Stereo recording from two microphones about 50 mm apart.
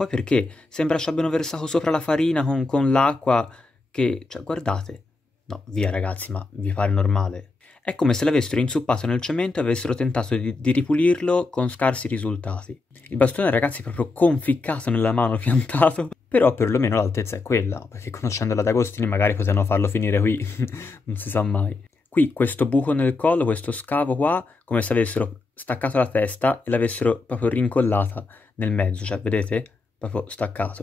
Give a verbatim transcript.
Poi perché? Sembra ci abbiano versato sopra la farina con, con l'acqua che... Cioè, guardate. No, via ragazzi, ma vi pare normale? È come se l'avessero inzuppato nel cemento e avessero tentato di, di ripulirlo con scarsi risultati. Il bastone ragazzi è proprio conficcato nella mano, piantato, però perlomeno l'altezza è quella, perché conoscendo la D'Agostini magari potevano farlo finire qui, non si sa mai. Qui questo buco nel collo, questo scavo qua, come se avessero staccato la testa e l'avessero proprio rincollata nel mezzo, cioè vedete? Proprio staccato.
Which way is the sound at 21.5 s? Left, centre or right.
Left.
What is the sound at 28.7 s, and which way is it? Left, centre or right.
Speech, left.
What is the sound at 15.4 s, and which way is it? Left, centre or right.
Speech, left.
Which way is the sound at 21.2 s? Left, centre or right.
Left.